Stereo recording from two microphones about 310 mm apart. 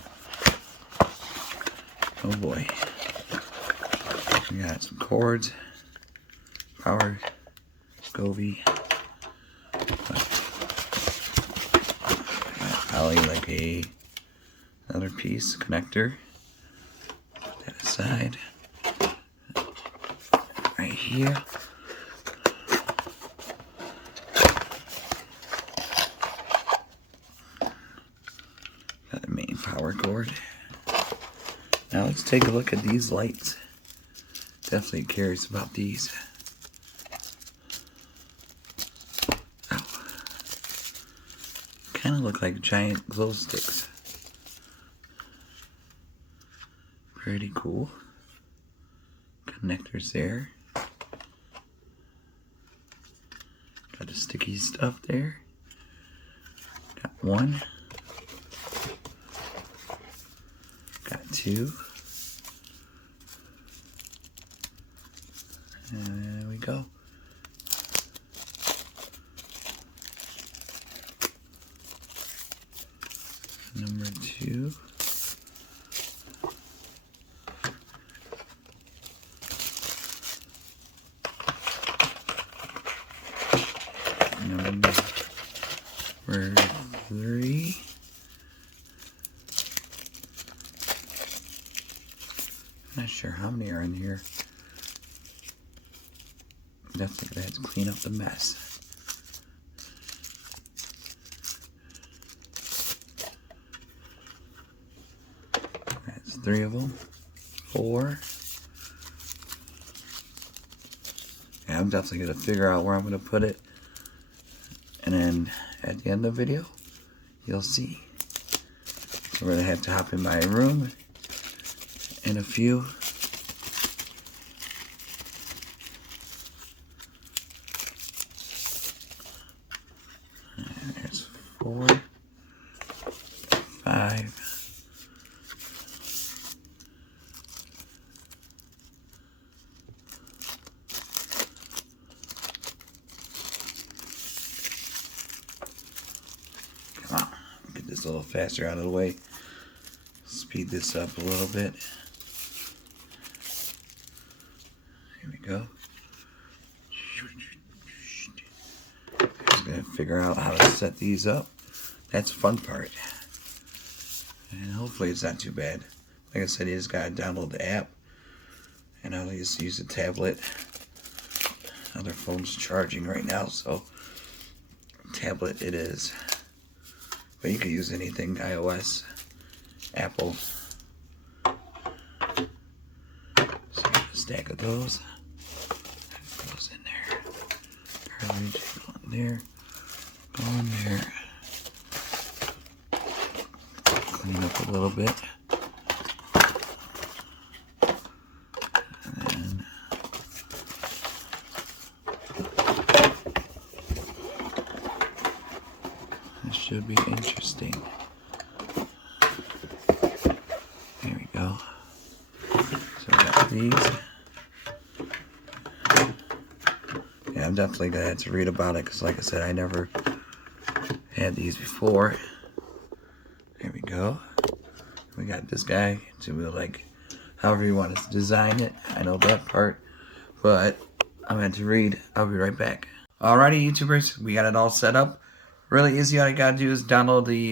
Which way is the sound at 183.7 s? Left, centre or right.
Centre.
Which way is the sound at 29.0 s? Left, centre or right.
Centre.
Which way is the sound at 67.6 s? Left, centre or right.
Centre.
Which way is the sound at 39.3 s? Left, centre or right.
Centre.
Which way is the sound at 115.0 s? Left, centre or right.
Centre.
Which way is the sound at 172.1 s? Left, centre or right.
Centre.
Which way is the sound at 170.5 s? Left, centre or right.
Centre.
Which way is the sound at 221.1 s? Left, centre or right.
Centre.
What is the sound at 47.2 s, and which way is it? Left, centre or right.
Speech, centre.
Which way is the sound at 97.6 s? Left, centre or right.
Centre.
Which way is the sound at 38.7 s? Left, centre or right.
Centre.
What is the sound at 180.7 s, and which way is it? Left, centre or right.
Water, centre.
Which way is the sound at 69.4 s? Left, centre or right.
Left.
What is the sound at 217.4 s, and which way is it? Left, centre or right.
Speech, centre.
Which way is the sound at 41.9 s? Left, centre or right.
Centre.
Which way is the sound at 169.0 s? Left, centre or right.
Centre.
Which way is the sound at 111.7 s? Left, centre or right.
Centre.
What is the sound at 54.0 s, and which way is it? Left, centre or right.
Speech, centre.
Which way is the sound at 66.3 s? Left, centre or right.
Centre.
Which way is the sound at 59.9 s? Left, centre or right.
Centre.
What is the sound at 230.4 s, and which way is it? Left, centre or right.
Speech, centre.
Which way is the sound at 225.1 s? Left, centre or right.
Centre.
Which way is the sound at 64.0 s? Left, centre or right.
Centre.